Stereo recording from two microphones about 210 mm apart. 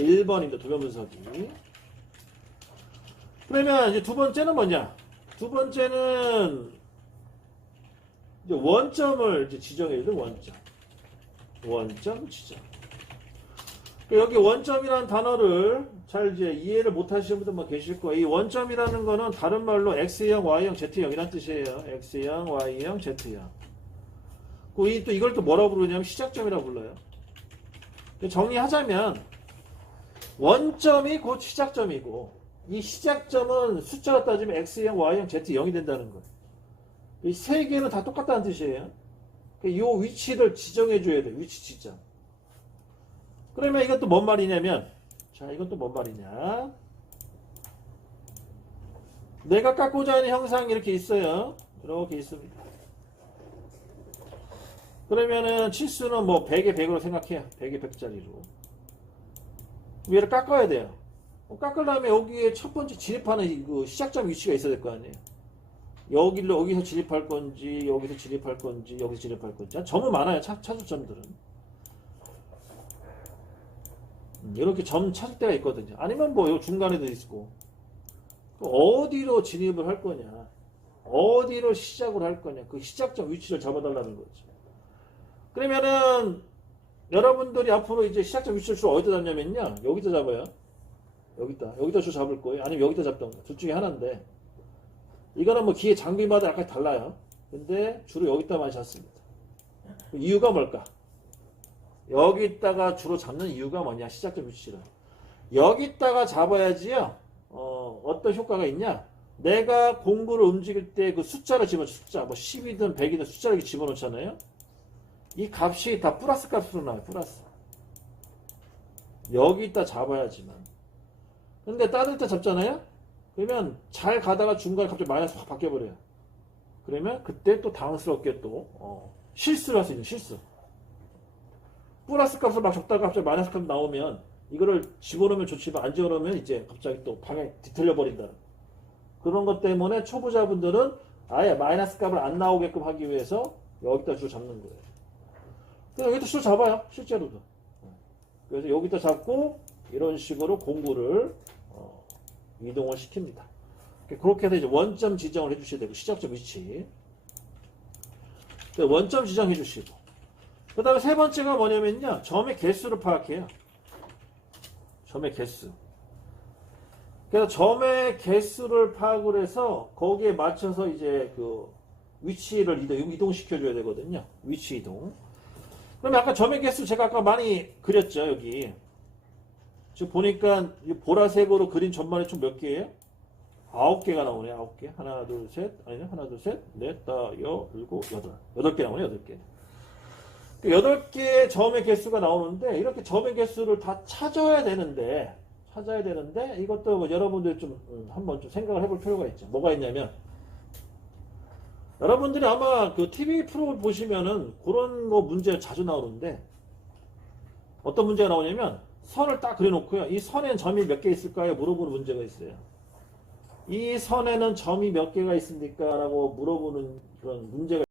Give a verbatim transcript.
일 번입니다. 두변 분석이. 그러면 이제 두 번째는 뭐냐? 두 번째는 이제 원점을 이제 지정해야 돼. 원점. 원점 지정. 여기 원점이라는 단어를 잘 이제 이해를 못 하시는 분들만 계실 거예요. 이 원점이라는 거는 다른 말로 X형, Y형, Z형이란 뜻이에요. X형, Y형, Z형. 또 이걸 또 뭐라고 부르냐면 시작점이라고 불러요. 정리하자면 원점이 곧 시작점이고 이 시작점은 숫자로 따지면 X형, Y형, Z형이 된다는 거예요. 이 세 개는 다 똑같다는 뜻이에요. 이 위치를 지정해 줘야 돼. 위치 지정. 그러면 이것도 뭔 말이냐면 자 이건 또 뭔 말이냐, 내가 깎고자 하는 형상이 이렇게 있어요. 이렇게 있습니다. 그러면은 치수는 뭐 백에 백으로 생각해요. 백에 백짜리로 위를 깎아야 돼요. 깎으려면 여기에 첫 번째 진입하는 그 시작점 위치가 있어야 될 거 아니에요. 여기를 여기서 진입할 건지 여기서 진입할 건지 여기서 진입할 건지 점은 많아요. 차, 차수점들은 이렇게 점 찾을 때가 있거든요. 아니면 뭐 요 중간에도 있고 어디로 진입을 할 거냐, 어디로 시작을 할 거냐, 그 시작점 위치를 잡아달라는 거죠. 그러면은 여러분들이 앞으로 이제 시작점 위치를 주로 어디다 잡냐면요, 여기다 잡아요. 여기다 여기다 주로 잡을 거예요. 아니면 여기다 잡던가 둘 중에 하나인데 이거는 뭐 기계 장비마다 약간 달라요. 근데 주로 여기다 많이 잡습니다. 이유가 뭘까? 여기다가 주로 잡는 이유가 뭐냐? 시작점 위치를 여기다가 잡아야지요. 어, 어떤 효과가 있냐? 내가 공구를 움직일 때 그 숫자를 집어넣죠. 숫자 뭐 십이든 백이든 숫자를 이렇게 집어넣잖아요. 이 값이 다 플러스 값으로 나와요. 플러스. 여기다 잡아야지만. 근데 다른 데 잡잖아요. 그러면 잘 가다가 중간에 갑자기 마이너스 확 바뀌어버려요. 그러면 그때 또 당황스럽게 또 어, 실수를 할 수 있는 실수. 플러스 값을 막 적다가 갑자기 마이너스 값 나오면 이거를 집어넣으면 좋지만 안 집어넣으면 이제 갑자기 또 방향이 뒤틀려 버린다. 그런 것 때문에 초보자분들은 아예 마이너스 값을 안 나오게끔 하기 위해서 여기다 주로 잡는 거예요. 그래서 여기다 주로 잡아요. 실제로도. 그래서 여기다 잡고 이런 식으로 공구를 어, 이동을 시킵니다. 그렇게 해서 이제 원점 지정을 해주셔야 되고 시작점 위치. 원점 지정해 주시고. 그 다음에 세 번째가 뭐냐면요, 점의 개수를 파악해요. 점의 개수. 그래서 점의 개수를 파악을 해서 거기에 맞춰서 이제 그 위치를 이동, 이동시켜줘야 되거든요. 위치 이동. 그러면 아까 점의 개수 제가 아까 많이 그렸죠, 여기. 지금 보니까 보라색으로 그린 점만이 총 몇 개예요? 아홉 개가 나오네요. 아홉 개. 하나, 둘, 셋. 아니네. 하나, 둘, 셋. 넷, 다, 여, 일곱, 여덟. 여덟 개 나오네요. 여덟 개. 여덟 개의 점의 개수가 나오는데 이렇게 점의 개수를 다 찾아야 되는데 찾아야 되는데 이것도 뭐 여러분들이 좀 음, 한번 좀 생각을 해볼 필요가 있죠. 뭐가 있냐면 여러분들이 아마 그 티비 프로 보시면은 그런 거 문제 자주 나오는데 어떤 문제가 나오냐면 선을 딱 그려놓고요. 이 선에는 점이 몇 개 있을까요? 물어보는 문제가 있어요. 이 선에는 점이 몇 개가 있습니까? 라고 물어보는 그런 문제가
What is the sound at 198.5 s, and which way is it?
Speech, 15° left (ahead or behind).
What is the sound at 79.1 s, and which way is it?
Speech, 15° left (ahead or behind).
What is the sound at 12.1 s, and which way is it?
A man's voice, 15° left (ahead or behind).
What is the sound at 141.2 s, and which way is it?
Speech, 15° left (ahead or behind).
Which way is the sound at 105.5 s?
15° left (ahead or behind).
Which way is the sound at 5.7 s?
15° left (ahead or behind).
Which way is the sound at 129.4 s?
15° left (ahead or behind).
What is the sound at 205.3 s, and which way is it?
Speech, 20° left (ahead or behind).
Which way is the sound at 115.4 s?
15° left (ahead or behind).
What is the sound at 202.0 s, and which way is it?
Speech, 15° left (ahead or behind).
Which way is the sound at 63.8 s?
15° left (ahead or behind).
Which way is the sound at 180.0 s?
15° left (ahead or behind).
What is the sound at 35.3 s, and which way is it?
A man's voice, 15° left (ahead or behind).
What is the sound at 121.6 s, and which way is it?
Speech, 15° left (ahead or behind).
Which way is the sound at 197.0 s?
20° left (ahead or behind).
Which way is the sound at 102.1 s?
15° left (ahead or behind).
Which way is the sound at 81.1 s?
20° left (ahead or behind).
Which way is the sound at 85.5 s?
15° left (ahead or behind).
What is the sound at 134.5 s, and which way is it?
Speech, 25° left (ahead or behind).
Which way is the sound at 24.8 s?
15° left (ahead or behind).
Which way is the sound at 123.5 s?
15° left (ahead or behind).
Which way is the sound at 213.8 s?
20° left (ahead or behind).